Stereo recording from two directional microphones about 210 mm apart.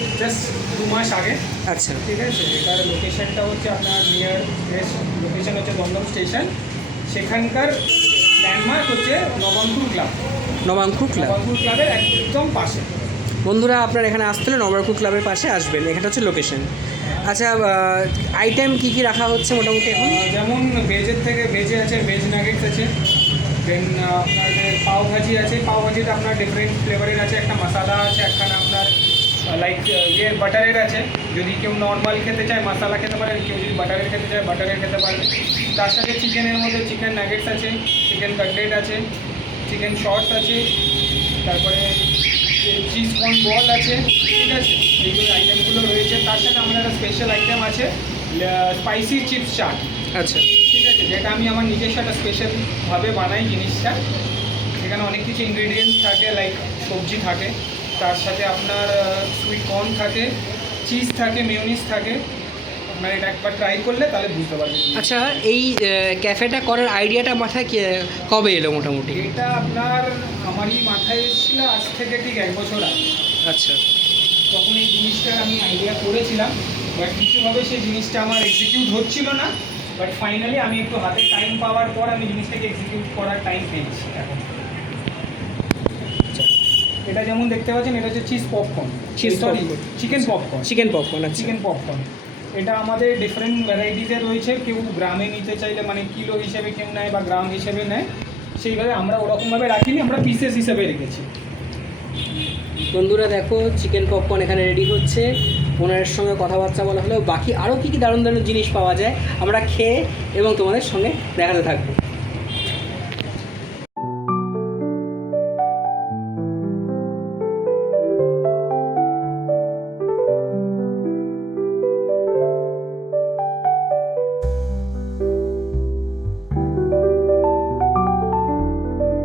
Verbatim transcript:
Just দু মাস আগে। আচ্ছা, ঠিক আছে। এটার লোকেশনটা হচ্ছে আপনার নিয়ার লোকেশন হচ্ছে দমদম স্টেশন। সেখানকার ল্যান্ডমার্ক হচ্ছে নবাঙ্কুর ক্লাব। নবাঙ্কুর ক্লাব নবাঙ্কুর ক্লাবের একদম পাশে। বন্ধুরা, আপনার এখানে আসতে হলে নবাঙ্কুর ক্লাবের পাশে আসবেন। এখানটা হচ্ছে লোকেশন। আচ্ছা, আইটেম কী কী রাখা হচ্ছে মোটামুটি এখন? যেমন ভেজের থেকে ভেজে আছে, ভেজ নাগেটস আছে, দেন আপনাদের পাও ভাজি আছে। পাও ভাজিটা আপনার ডিফারেন্ট ফ্লেভারের আছে, একটা মশালা আছে, একখানা আপনার লাইক ইয়ে বাটারের আছে। যদি কেউ নর্মাল খেতে চায় মশালা খেতে পারে, কেউ যদি বাটারের খেতে চায় বাটারের খেতে পারে। তার সাথে চিকেনের মধ্যে চিকেন নাগেটস আছে, চিকেন কাটলেট আছে, চিকেন শর্টস আছে, তারপরে চিজ কর্ন বল আছে। ঠিক আছে, এইগুলো আইটেমগুলো রয়েছে। তার সাথে আমাদের একটা স্পেশাল আইটেম আছে স্পাইসি চিপস চাট। আচ্ছা, ঠিক আছে, যেটা আমি আমার নিজস্ব একটা স্পেশালভাবে বানাই জিনিসটা। এখানে অনেক কিছু ইনগ্রিডিয়েন্টস থাকে, লাইক সবজি থাকে, তার সাথে আপনার সুইট কর্ন থাকে, চিজ থাকে, মেয়োনিজ থাকে। আপনার এটা একবার ট্রাই করলে তাহলে বুঝতে পারবেন। আচ্ছা, এই ক্যাফেটা করার আইডিয়াটা মাথায় কবে এলো মোটামুটি? এটা আপনার আমারই মাথায় এসেছিল আজ থেকে ঠিক এক বছর আগে। আচ্ছা, তখন এই জিনিসটার আমি আইডিয়া করেছিলাম, বাট কিছুভাবে সেই জিনিসটা আমার এক্সিকিউট হচ্ছিল না। বাট ফাইনালি আমি একটু হাতে টাইম পাওয়ার পর আমি জিনিসটাকে এক্সিকিউট করার টাইম পেয়েছি এখন। এটা যেমন দেখতে পাচ্ছেন, এটা হচ্ছে cheese popcorn, cheese sorry chicken popcorn chicken popcorn chicken popcorn এটা আমাদের ডিফারেন্ট ভ্যারাইটিতে রয়েছে। কেউ গ্রামে নিতে চাইলে মানে কিলো হিসেবে কেউ নেয় বা গ্রাম হিসেবে নেয়, সেইভাবে আমরা ওরকমভাবে রাখিনি, আমরা পিসেস হিসেবে রেখেছি। বন্ধুরা দেখো, চিকেন পপকর্ন এখানে রেডি হচ্ছে। ওনার সঙ্গে কথাবার্তা বলা হলেও বাকি আরও কী কী দারুণ দারুণ জিনিস পাওয়া যায় আমরা খেয়ে এবং তোমাদের সঙ্গে দেখাতে থাকবো।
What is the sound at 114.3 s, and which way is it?
Music, centre (ahead or behind).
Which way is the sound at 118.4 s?
15° right (ahead or behind).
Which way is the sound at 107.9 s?
5° left (ahead or behind).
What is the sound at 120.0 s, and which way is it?
Music, 5° right (ahead or behind).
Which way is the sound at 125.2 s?
Centre (ahead or behind).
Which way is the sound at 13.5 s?
20° right (ahead or behind).